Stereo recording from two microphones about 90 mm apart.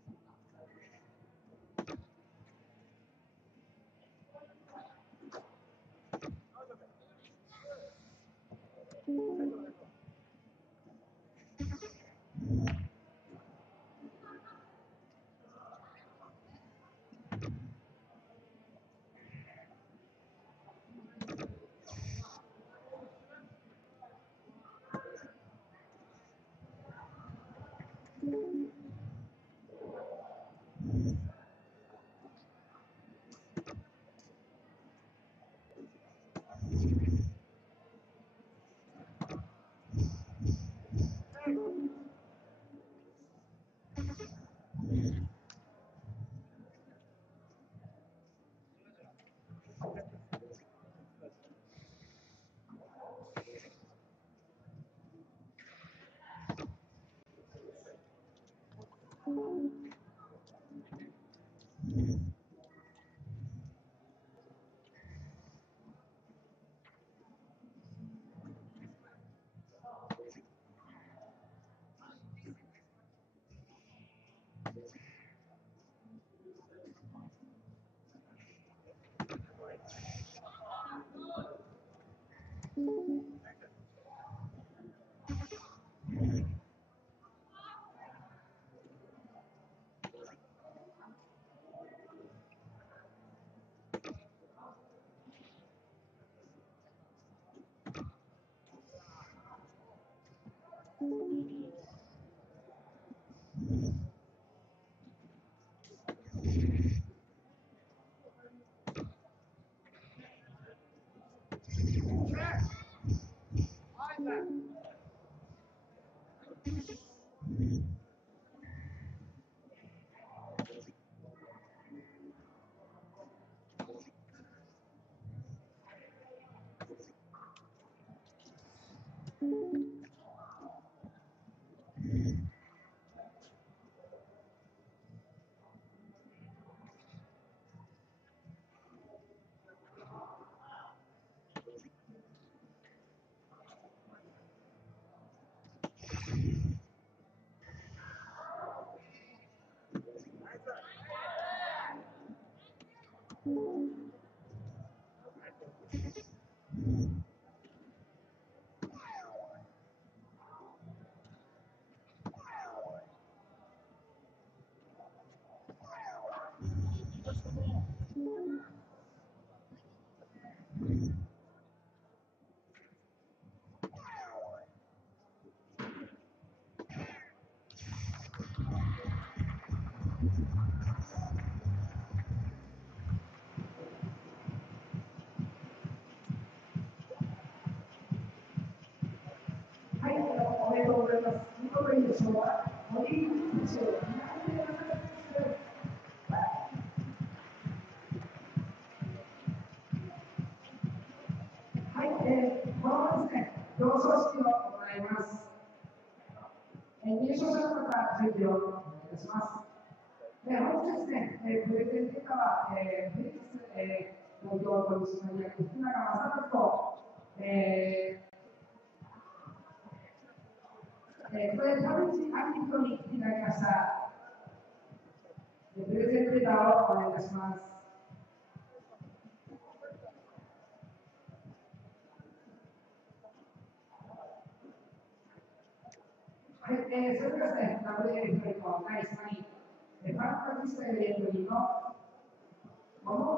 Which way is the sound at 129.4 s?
10° left (ahead or behind).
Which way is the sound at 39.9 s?
10° left (ahead or behind).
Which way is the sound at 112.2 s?
15° right (ahead or behind).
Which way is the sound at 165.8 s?
10° left (ahead or behind).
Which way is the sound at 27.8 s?
30° left (ahead or behind).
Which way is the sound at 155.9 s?
10° left (ahead or behind).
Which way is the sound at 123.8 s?
10° left (ahead or behind).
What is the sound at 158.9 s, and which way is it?
Fireworks, 10° left (ahead or behind).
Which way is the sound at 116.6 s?
10° left (ahead or behind).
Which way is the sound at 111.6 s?
10° left (ahead or behind).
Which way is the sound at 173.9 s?
10° left (ahead or behind).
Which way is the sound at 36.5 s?
10° left (ahead or behind).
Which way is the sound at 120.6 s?
30° left (ahead or behind).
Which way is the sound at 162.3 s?
10° left (ahead or behind).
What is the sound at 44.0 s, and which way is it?
Music, 10° left (ahead or behind).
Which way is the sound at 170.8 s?
10° left (ahead or behind).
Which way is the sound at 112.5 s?
10° left (ahead or behind).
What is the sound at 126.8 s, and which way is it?
Bird, 30° left (ahead or behind).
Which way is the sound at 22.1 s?
10° left (ahead or behind).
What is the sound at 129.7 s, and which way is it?
Music, 25° left (ahead or behind).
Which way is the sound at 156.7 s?
10° left (ahead or behind).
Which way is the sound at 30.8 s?
10° left (ahead or behind).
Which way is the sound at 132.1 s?
10° left (ahead or behind).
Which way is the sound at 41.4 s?
10° right (ahead or behind).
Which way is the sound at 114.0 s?
5° right (ahead or behind).